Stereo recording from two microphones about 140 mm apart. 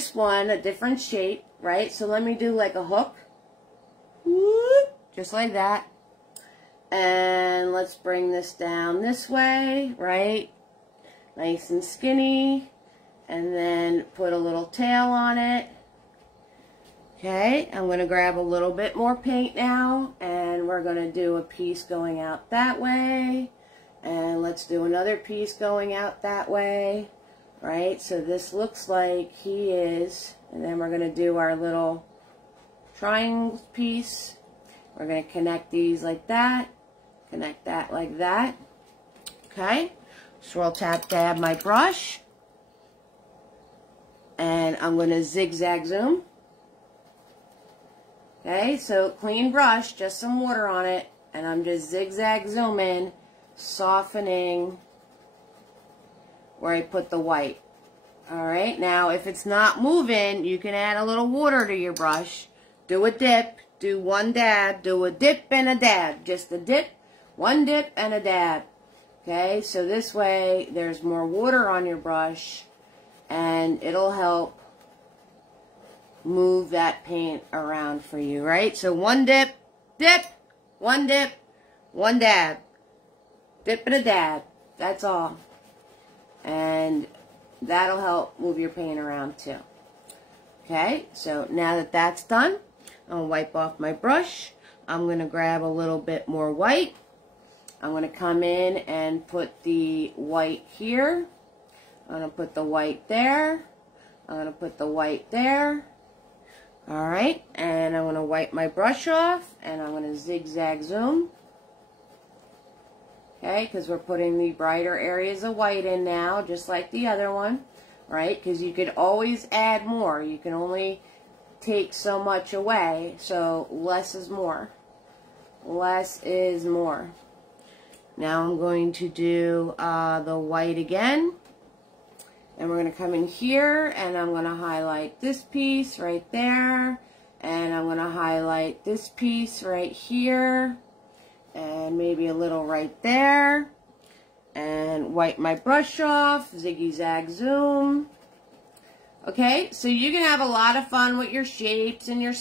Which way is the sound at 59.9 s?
5° left (ahead or behind).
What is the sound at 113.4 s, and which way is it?
Speech, 20° left (ahead or behind).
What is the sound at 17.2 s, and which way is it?
Speech, 5° left (ahead or behind).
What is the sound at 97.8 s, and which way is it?
Speech, 20° left (ahead or behind).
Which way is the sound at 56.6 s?
20° left (ahead or behind).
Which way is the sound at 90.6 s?
20° left (ahead or behind).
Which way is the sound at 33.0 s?
15° left (ahead or behind).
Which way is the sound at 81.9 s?
Centre (ahead or behind).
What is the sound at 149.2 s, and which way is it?
A woman's voice, 15° left (ahead or behind).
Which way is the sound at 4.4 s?
20° left (ahead or behind).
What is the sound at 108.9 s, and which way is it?
Speech, centre (ahead or behind).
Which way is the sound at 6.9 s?
20° left (ahead or behind).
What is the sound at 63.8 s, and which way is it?
Speech, centre (ahead or behind).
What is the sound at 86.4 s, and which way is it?
Speech, 15° left (ahead or behind).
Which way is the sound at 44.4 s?
10° left (ahead or behind).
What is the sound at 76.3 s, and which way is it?
Speech, 20° left (ahead or behind).